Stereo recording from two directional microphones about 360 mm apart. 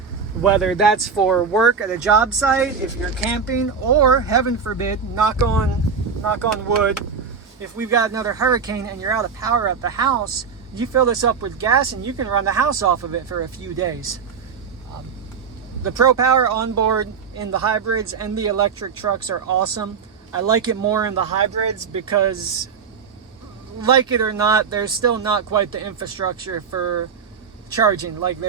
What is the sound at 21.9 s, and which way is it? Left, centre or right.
Speech, right.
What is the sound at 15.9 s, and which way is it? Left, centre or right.
Speech, right.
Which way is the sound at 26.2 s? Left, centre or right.
Right.